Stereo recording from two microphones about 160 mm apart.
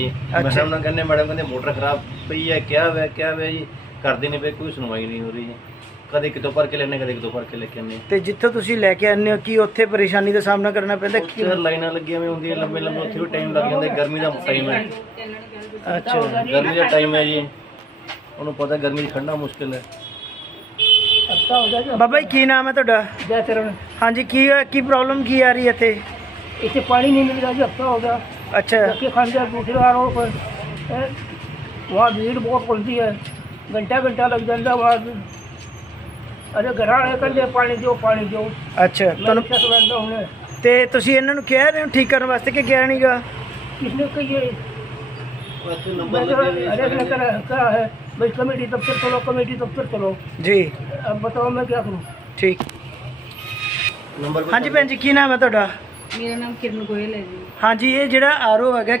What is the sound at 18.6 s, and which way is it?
A man's voice, 20° left (ahead or behind).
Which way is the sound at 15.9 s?
25° left (ahead or behind).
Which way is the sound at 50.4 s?
15° left (ahead or behind).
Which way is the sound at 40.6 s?
20° left (ahead or behind).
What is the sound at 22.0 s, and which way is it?
A man's voice, 15° left (ahead or behind).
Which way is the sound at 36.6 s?
10° left (ahead or behind).